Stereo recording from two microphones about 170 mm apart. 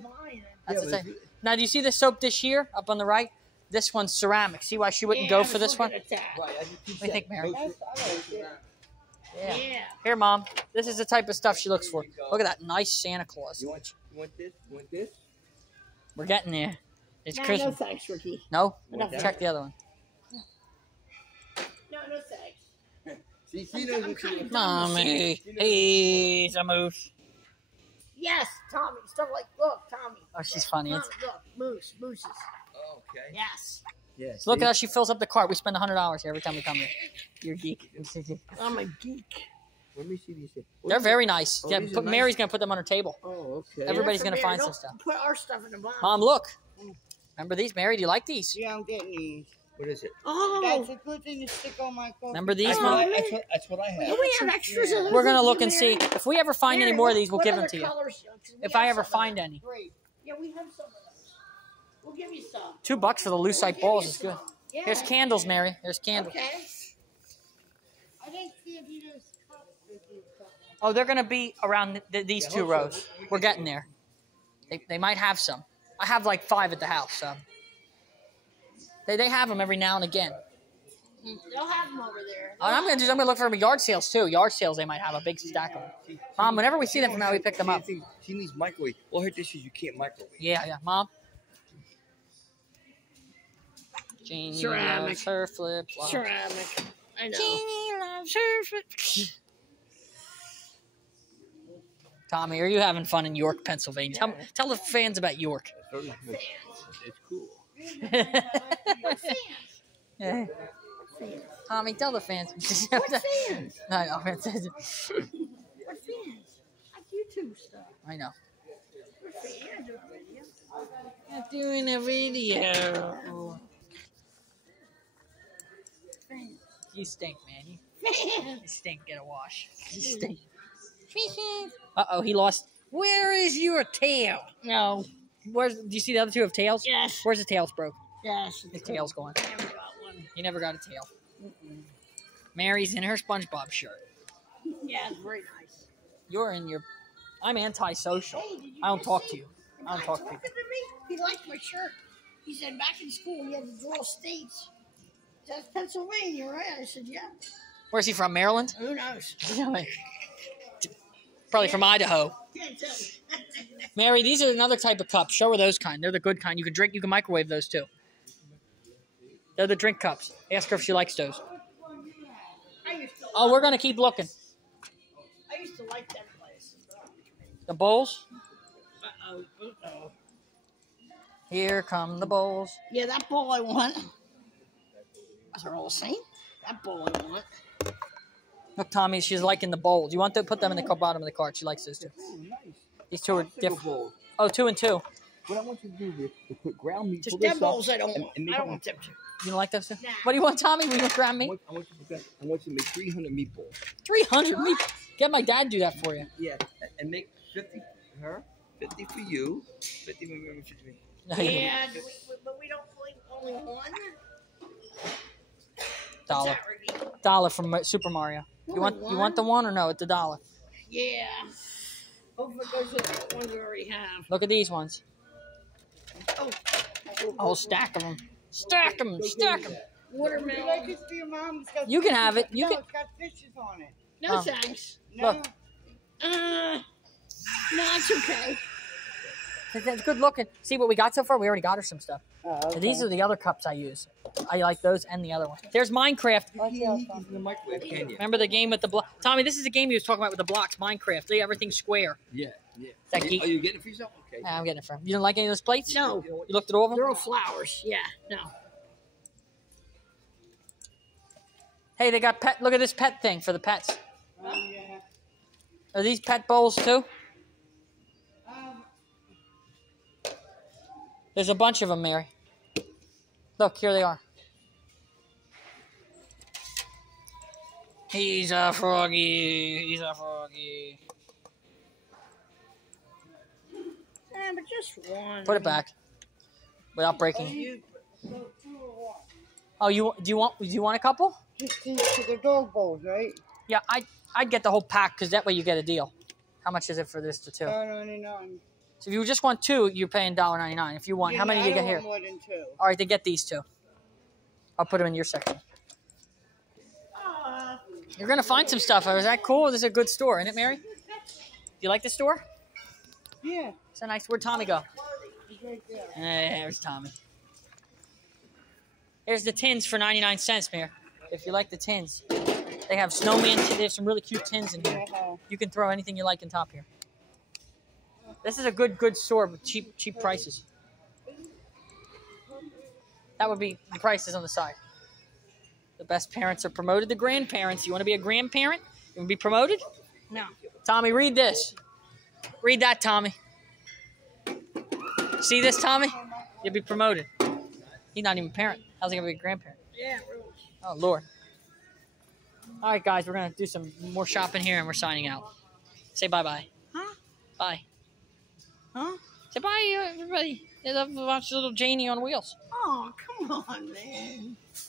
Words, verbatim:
That's yeah, the thing. Now, do you see the soap dish here up on the right? This one's ceramic. See why she wouldn't yeah, go for this one? Right, what do you think, Mary? Yeah. yeah. Here, Mom. This is the type of stuff she looks for. Look at that nice Santa Claus. You want, you want this? You want this? We're getting there. It's no, Christmas. No thanks, Ricky. No? no Check the other one. No, no thanks. See, she knows what she wants. Mommy. Hey, it's a moose. Yes, Tommy. Stuff like, look, Tommy. Oh, she's funny. Tommy, look, moose, mooses. Oh, okay. Yes. Yes. Look at how she fills up the cart. We spend a hundred dollars here every time we come here. You're a geek. I'm a geek. Let me see these things. They're very nice. Oh, yeah, put, nice. Mary's gonna put them on her table. Oh, okay. Everybody's gonna find some stuff. Put our stuff in the box. Mom, look. Remember these, Mary? Do you like these? Yeah, I'm getting these. What is it? Oh, that's a good thing to stick on my coffee. Remember these, Mom? What, that's, what, that's what I have. We have extras yeah. We're gonna look and see if we ever find Mary, any more of these. We'll give them to you. If I ever find any. Great. Yeah, we have some of those. We'll give you some. Two bucks for the lucite we'll balls is good. Yeah. Here's candles, Mary. There's candles. Okay. I didn't see if you just cut it. Oh, they're gonna be around th these yeah, two rows. So. We're getting there. They they might have some. I have like five at the house, so. They, they have them every now and again. They'll have them over there. Oh, I'm gonna do. I'm gonna look for them at yard sales too. Yard sales, they might have a big stack of them. She, Mom, whenever we see them from now, we pick them up. She needs microwave. All her dishes you can't microwave. Yeah, yeah, Mom. Jeannie Ceramic. Loves her flip flop. Ceramic. I know. Jeannie loves her flip. Tommy, are you having fun in York, Pennsylvania? Yeah. Tell, tell the fans about York. It's, it's cool. Yeah. Tommy, tell the fans. What fans? No, no, what fans? Like YouTube stuff. I know. What fans are I'm doing a video. Fans. You stink, man. You, you stink. Get a wash. You stink. Uh oh, he lost. Where is your tail? No. Where's? Do you see the other two have tails? Yes. Where's the tails broke? Yes. His tail's gone. I never got one. He never got a tail. Mm-mm. Mary's in her SpongeBob shirt. Yeah, it's very nice. You're in your. I'm antisocial. Hey, I don't talk to you. I don't talk to people. He liked my shirt. He said back in school he had to draw states. That's Pennsylvania, right? I said, yeah. Where's he from? Maryland? Who knows? Probably from Idaho. Mary, these are another type of cup. Show her those kind. They're the good kind. You can drink. You can microwave those too. They're the drink cups. Ask her if she likes those. Oh, we're gonna keep looking. I used to like that place. The bowls. Uh oh. Uh oh. Here come the bowls. Yeah, that bowl I want. They're all the same. That bowl I want. Look, Tommy, she's liking the bowls. You want to put them in the bottom of the cart. She likes those two. Oh, nice. These two are different. Oh, two and two. What I want you to do is to put ground meat. Just them bowls I don't want. And, and I don't want them two. You don't like those two? Nah. What do you want, Tommy? We want ground meat? I want, I want, you, to, I want you to make three hundred meatballs. three hundred meatballs? Get my dad to do that for you. Yeah, and make fifty for her, fifty for you, fifty for me, fifty for me. Yeah, we, but we don't play only one. Dollar. Dollar from Super Mario. You want one? You want the one or no? It's a dollar. Yeah. Hopefully it goes with the ones we already have. Look at these ones. Oh. A whole stack of them. Stack them. Stack them. Watermelon. Like this for your mom? It's got you can have it. You no, can. It's got fishes on it. No oh. thanks. No. Look. Uh, no, it's okay. It's good looking. See what we got so far? We already got her some stuff. Oh, okay. These are the other cups I use. I like those and the other one. There's Minecraft. Remember the game with the block? Tommy, this is the game you was talking about with the blocks. Minecraft. They everything's square. Yeah, yeah. That Are you getting it for yourself? Okay. Yeah, I'm getting it for him. You don't like any of those plates? No. You looked at all of them? They're all flowers. Yeah, no. Hey, they got pet. Look at this pet thing for the pets. Oh, yeah. Are these pet bowls too? There's a bunch of them, Mary. Look, here they are. He's a froggy. He's a froggy. Yeah, but just one. Put it back without breaking it. Oh, you do you want do you want a couple? Just the dog bowls, right? Yeah, I I'd get the whole pack because that way you get a deal. How much is it for this to two? Nine ninety nine. So if you just want two, you're paying one dollar ninety-nine. If you want, yeah, how many do you get here? More than two. All right, then get these two. I'll put them in your section. Uh, you're going to find some stuff. Is that cool? This is a good store, isn't it, Mary? Do you like the store? Yeah. It's a nice. Where'd Tommy go? He's right there. Hey, there's Tommy. There's the tins for ninety-nine cents, Mary. If you like the tins. They have snowman. They have some really cute tins in here. Yeah. You can throw anything you like in top here. This is a good, good store with cheap, cheap prices. That would be the prices on the side. The best parents are promoted to grandparents. You want to be a grandparent? You want to be promoted? No. Tommy, read this. Read that, Tommy. See this, Tommy? You'll be promoted. He's not even a parent. How's he going to be a grandparent? Yeah, really. Oh, Lord. All right, guys, we're going to do some more shopping here, and we're signing out. Say bye-bye. Huh? Bye. Huh? Say bye, everybody. They love to watch little Janie on wheels. Oh, come on, man.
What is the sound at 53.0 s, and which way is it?
A woman's voice, 55° left (ahead or behind).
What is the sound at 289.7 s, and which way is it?
Speech, centre (ahead or behind).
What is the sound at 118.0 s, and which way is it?
Speech, 10° right (ahead or behind).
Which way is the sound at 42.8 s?
20° left (ahead or behind).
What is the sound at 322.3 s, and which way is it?
Music, 25° left (ahead or behind).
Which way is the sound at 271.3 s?
35° left (ahead or behind).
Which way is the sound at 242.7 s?
20° left (ahead or behind).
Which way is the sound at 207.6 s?
30° right (ahead or behind).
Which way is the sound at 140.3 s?
10° right (ahead or behind).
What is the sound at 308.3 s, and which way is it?
Speech, 15° left (ahead or behind).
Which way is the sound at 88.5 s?
60° left (ahead or behind).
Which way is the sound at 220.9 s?
50° left (ahead or behind).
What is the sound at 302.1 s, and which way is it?
Speech, 25° left (ahead or behind).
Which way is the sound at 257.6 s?
10° left (ahead or behind).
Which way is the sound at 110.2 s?
15° left (ahead or behind).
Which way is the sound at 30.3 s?
15° left (ahead or behind).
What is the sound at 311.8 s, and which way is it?
Speech, 30° left (ahead or behind).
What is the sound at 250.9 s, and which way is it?
Speech, 10° right (ahead or behind).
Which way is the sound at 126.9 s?
15° right (ahead or behind).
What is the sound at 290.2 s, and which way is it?
Speech, 15° left (ahead or behind).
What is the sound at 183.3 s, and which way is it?
Speech, 50° left (ahead or behind).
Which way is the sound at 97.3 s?
Centre (ahead or behind).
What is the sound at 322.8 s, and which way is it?
Speech, centre (ahead or behind).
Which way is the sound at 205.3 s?
30° left (ahead or behind).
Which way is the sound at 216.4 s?
40° left (ahead or behind).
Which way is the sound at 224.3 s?
25° left (ahead or behind).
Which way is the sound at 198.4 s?
55° left (ahead or behind).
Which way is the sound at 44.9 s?
45° right (ahead or behind).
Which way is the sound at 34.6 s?
5° right (ahead or behind).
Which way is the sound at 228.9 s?
5° right (ahead or behind).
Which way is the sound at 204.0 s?
45° left (ahead or behind).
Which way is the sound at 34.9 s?
20° right (ahead or behind).